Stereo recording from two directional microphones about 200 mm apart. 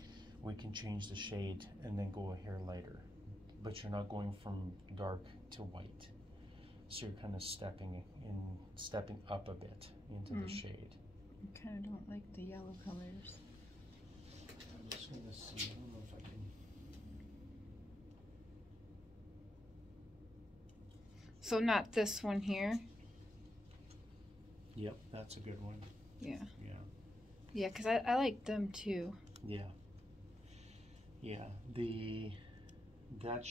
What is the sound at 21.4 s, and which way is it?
Speech, centre (ahead or behind).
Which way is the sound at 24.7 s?
30° right (ahead or behind).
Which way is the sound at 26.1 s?
Centre (ahead or behind).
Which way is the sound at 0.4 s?
20° right (ahead or behind).